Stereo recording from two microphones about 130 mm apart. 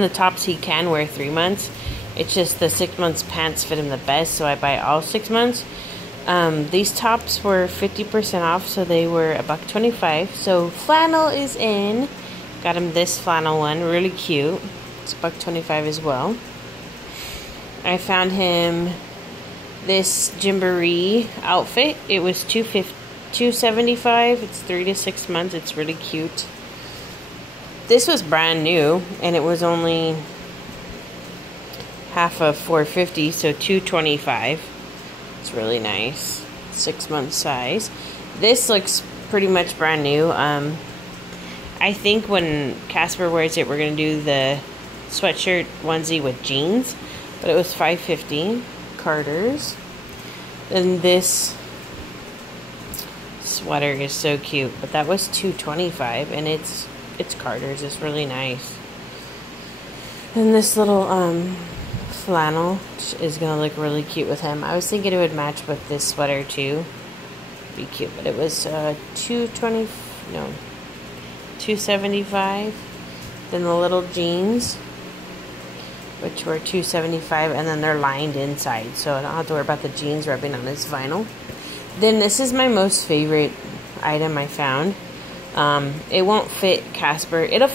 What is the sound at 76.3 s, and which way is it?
A woman's voice, 10° left (ahead or behind).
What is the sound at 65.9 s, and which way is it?
A woman's voice, 20° left (ahead or behind).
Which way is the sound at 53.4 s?
5° left (ahead or behind).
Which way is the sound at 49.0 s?
25° left (ahead or behind).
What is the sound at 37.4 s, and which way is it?
A woman's voice, 15° left (ahead or behind).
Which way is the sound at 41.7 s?
5° left (ahead or behind).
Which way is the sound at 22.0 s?
10° left (ahead or behind).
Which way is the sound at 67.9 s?
15° left (ahead or behind).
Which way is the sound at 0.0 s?
15° left (ahead or behind).